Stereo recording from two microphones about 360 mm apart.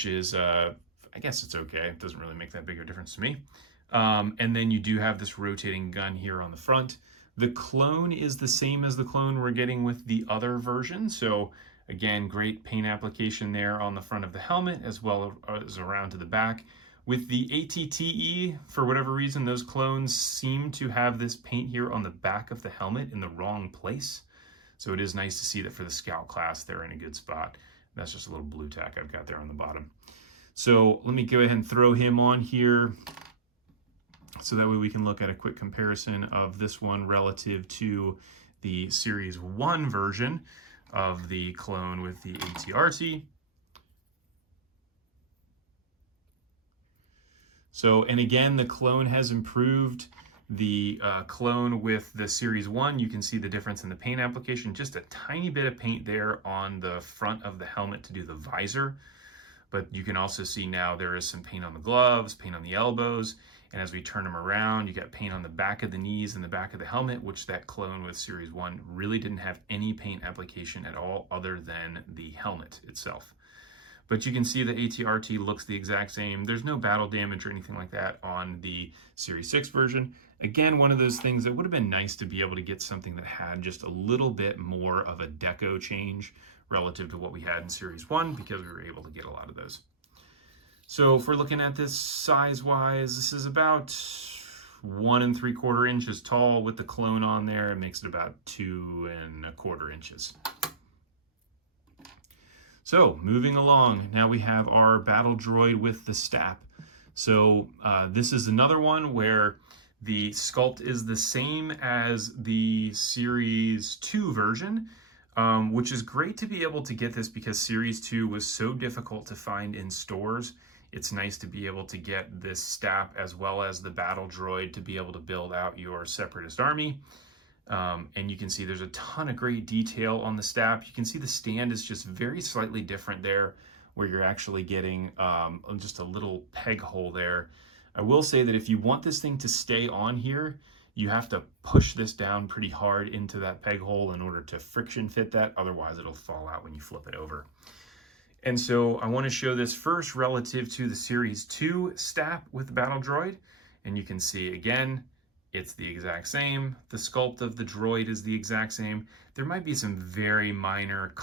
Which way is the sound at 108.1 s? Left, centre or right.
Centre.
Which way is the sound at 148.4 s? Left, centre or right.
Centre.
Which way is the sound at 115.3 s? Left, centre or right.
Centre.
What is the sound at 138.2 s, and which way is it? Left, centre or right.
Speech, centre.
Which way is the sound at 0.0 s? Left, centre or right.
Centre.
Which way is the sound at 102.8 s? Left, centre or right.
Centre.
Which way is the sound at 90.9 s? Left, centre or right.
Centre.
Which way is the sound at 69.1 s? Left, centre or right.
Centre.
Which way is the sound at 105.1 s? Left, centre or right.
Right.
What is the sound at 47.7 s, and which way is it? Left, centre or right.
Speech, centre.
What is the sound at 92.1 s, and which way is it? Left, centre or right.
Speech, centre.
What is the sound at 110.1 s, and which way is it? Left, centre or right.
Speech, centre.